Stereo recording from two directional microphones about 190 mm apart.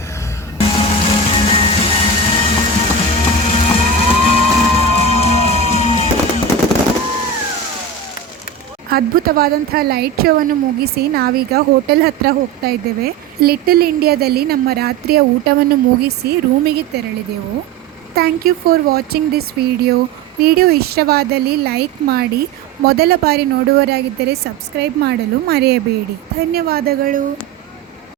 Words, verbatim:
ಅದ್ಭುತವಾದಂಥ ಲೈಟ್ ಶೋವನ್ನು ಮುಗಿಸಿ ನಾವೀಗ ಹೋಟೆಲ್ ಹತ್ರ ಹೋಗ್ತಾ ಇದ್ದೇವೆ. ಲಿಟಲ್ ಇಂಡಿಯಾದಲ್ಲಿ ನಮ್ಮ ರಾತ್ರಿಯ ಊಟವನ್ನು ಮುಗಿಸಿ ರೂಮಿಗೆ ತೆರಳಿದೆವು. Thank you for watching this video. Video ಇಷ್ಟವಾದಲ್ಲಿ ಲೈಕ್ ಮಾಡಿ, ಮೊದಲ ಬಾರಿ ನೋಡುವವರಾಗಿದ್ದರೆ ಸಬ್ಸ್ಕ್ರೈಬ್ ಮಾಡಲು ಮರೆಯಬೇಡಿ. ಧನ್ಯವಾದಗಳು.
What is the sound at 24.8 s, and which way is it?
Speech, 60° right (ahead or behind).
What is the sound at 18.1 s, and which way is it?
Speech, 55° right (ahead or behind).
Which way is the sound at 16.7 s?
55° right (ahead or behind).